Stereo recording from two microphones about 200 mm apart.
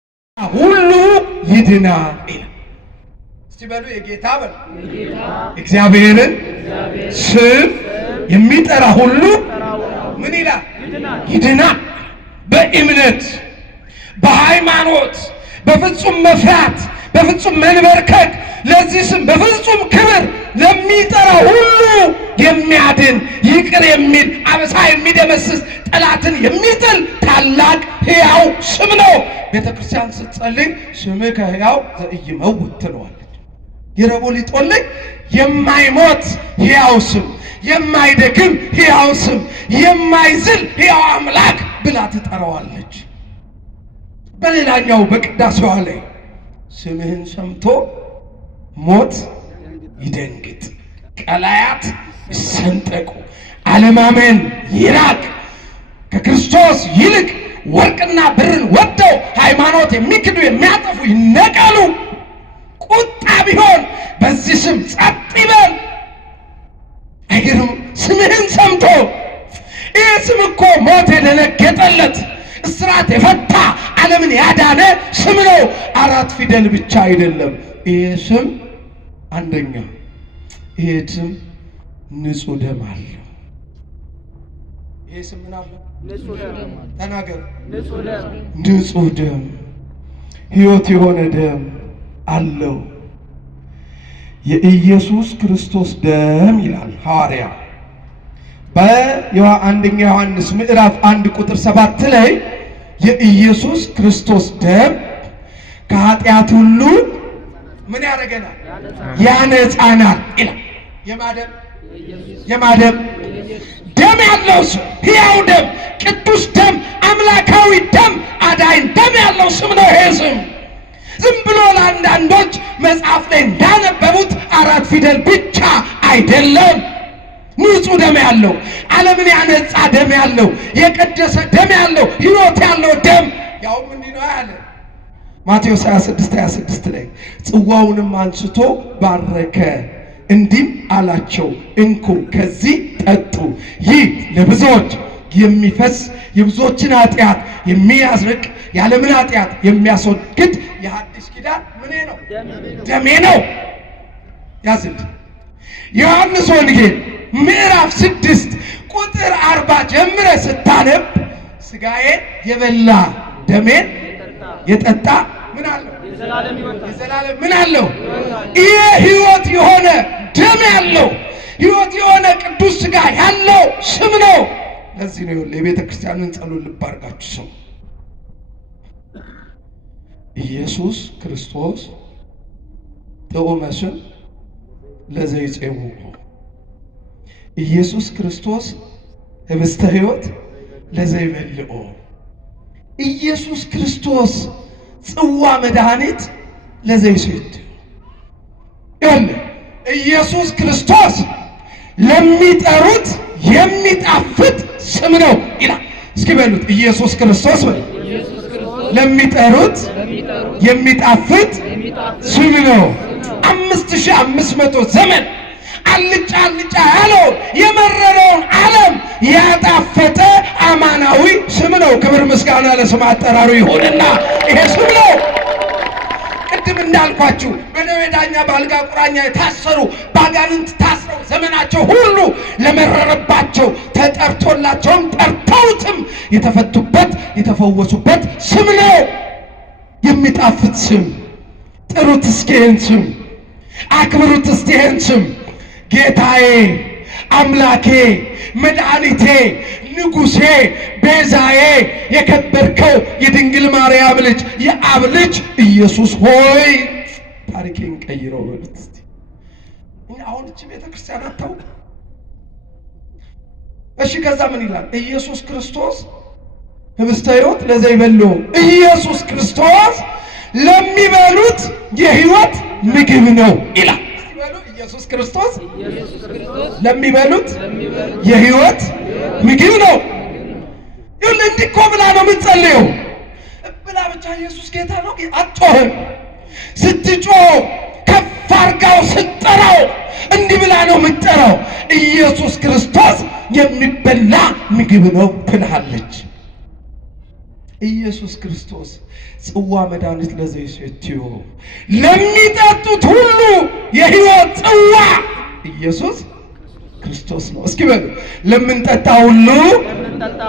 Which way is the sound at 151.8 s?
50° right (ahead or behind).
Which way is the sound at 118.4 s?
25° right (ahead or behind).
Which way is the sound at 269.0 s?
30° right (ahead or behind).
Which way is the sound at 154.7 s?
30° right (ahead or behind).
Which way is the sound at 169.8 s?
50° right (ahead or behind).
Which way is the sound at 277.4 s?
50° right (ahead or behind).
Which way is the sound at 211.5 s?
50° right (ahead or behind).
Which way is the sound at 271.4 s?
30° right (ahead or behind).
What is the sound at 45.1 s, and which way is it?
A man's voice, 50° right (ahead or behind).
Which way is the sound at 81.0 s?
30° right (ahead or behind).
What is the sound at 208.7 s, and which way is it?
A man's voice, 50° right (ahead or behind).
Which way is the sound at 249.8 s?
30° right (ahead or behind).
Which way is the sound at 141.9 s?
30° right (ahead or behind).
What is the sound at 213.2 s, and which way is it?
Beatboxing, 50° right (ahead or behind).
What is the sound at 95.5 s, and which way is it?
Speech, 15° right (ahead or behind).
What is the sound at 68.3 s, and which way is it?
Music, 30° right (ahead or behind).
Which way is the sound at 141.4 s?
50° right (ahead or behind).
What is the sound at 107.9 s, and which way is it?
Speech, 30° right (ahead or behind).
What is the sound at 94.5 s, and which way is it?
A man's voice, 15° right (ahead or behind).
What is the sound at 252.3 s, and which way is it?
A man's voice, 30° right (ahead or behind).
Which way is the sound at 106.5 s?
50° right (ahead or behind).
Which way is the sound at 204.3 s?
50° right (ahead or behind).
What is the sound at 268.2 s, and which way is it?
A woman's voice, 50° right (ahead or behind).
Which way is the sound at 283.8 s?
30° right (ahead or behind).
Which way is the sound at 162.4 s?
30° right (ahead or behind).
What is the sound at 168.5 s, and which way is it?
A man's voice, 50° right (ahead or behind).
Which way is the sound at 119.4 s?
30° right (ahead or behind).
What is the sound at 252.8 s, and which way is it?
A man's voice, 50° right (ahead or behind).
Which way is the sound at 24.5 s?
50° right (ahead or behind).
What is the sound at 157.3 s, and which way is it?
A man's voice, 30° right (ahead or behind).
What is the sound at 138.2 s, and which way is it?
Speech, 30° right (ahead or behind).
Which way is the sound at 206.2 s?
30° right (ahead or behind).